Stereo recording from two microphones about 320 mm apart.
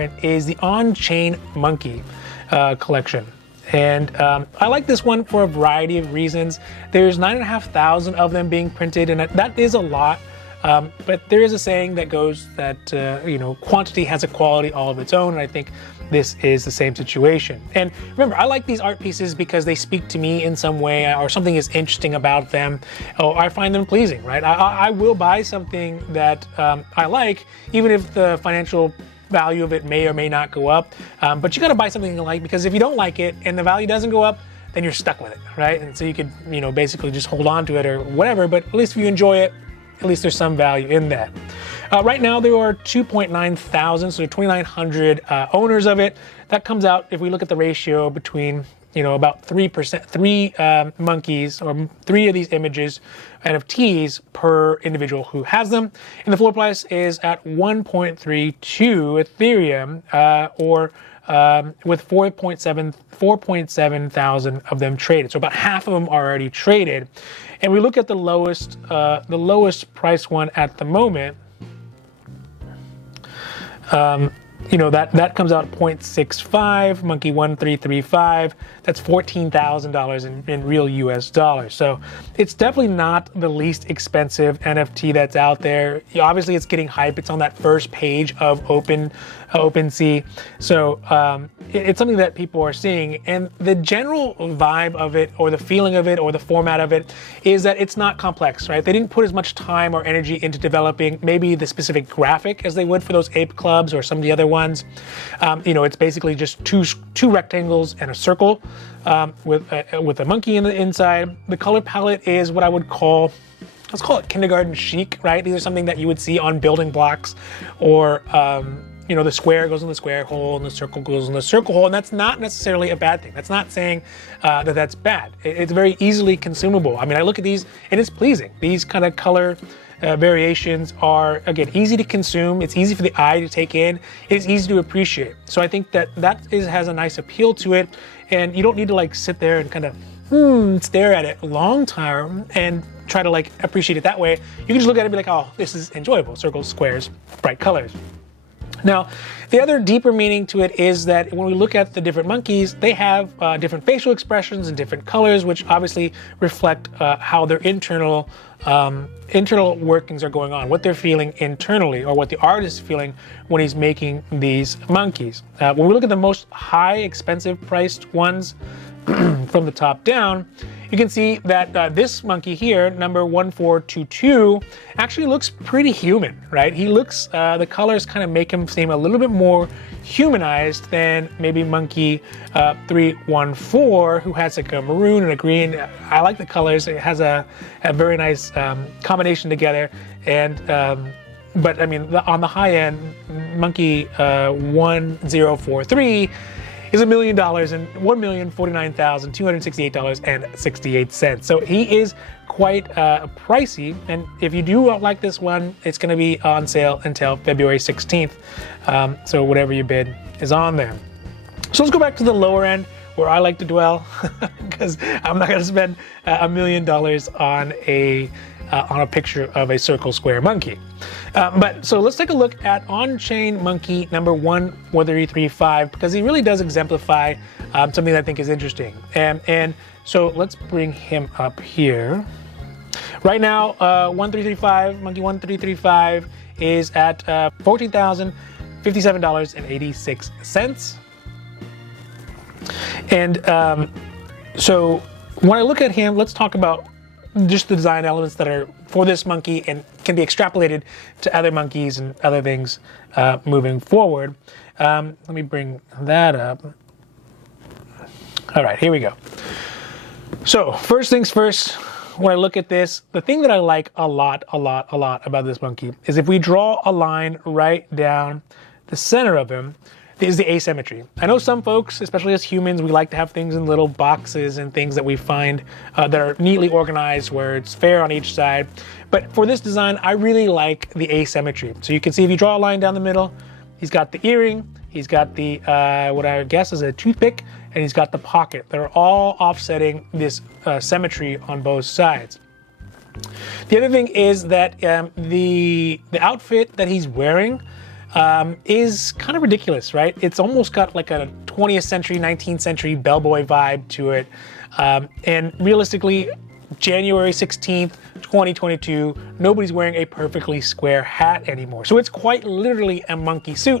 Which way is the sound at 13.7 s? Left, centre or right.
Centre.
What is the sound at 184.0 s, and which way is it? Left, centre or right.
Speech, centre.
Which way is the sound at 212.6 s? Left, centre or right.
Centre.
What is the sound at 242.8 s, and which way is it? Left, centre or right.
Speech, centre.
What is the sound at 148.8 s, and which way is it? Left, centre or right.
Speech, centre.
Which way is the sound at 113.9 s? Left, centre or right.
Centre.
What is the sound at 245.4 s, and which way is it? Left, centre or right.
Speech, centre.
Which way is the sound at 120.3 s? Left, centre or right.
Left.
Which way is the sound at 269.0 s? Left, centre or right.
Centre.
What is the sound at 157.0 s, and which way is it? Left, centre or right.
Speech, centre.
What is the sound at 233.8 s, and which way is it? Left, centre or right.
Speech, centre.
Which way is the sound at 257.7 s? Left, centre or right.
Centre.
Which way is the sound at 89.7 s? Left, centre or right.
Centre.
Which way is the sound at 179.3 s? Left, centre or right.
Centre.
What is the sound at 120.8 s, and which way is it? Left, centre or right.
Speech, centre.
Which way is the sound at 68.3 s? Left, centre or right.
Centre.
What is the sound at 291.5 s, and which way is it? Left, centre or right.
Speech, centre.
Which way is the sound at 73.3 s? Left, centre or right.
Centre.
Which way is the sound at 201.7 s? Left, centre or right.
Centre.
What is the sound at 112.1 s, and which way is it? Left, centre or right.
Speech, centre.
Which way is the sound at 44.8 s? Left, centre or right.
Centre.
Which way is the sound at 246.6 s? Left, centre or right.
Centre.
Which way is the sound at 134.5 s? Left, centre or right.
Centre.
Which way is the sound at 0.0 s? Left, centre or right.
Centre.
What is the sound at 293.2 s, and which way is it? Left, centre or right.
Speech, centre.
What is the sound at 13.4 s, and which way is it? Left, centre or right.
Speech, left.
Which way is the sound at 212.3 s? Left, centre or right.
Left.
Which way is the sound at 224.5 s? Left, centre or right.
Centre.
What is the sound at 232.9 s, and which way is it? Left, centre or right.
Music, centre.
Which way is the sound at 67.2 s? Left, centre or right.
Centre.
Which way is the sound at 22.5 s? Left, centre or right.
Centre.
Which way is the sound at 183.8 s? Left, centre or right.
Left.